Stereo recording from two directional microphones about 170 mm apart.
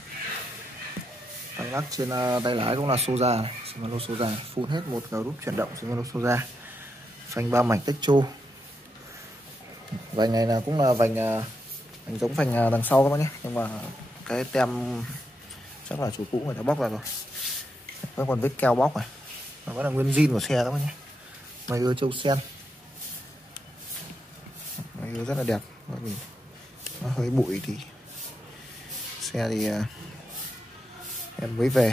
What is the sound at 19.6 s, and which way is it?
Speech, 10° right (ahead or behind).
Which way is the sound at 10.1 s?
25° right (ahead or behind).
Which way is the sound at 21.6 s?
20° right (ahead or behind).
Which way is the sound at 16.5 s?
5° left (ahead or behind).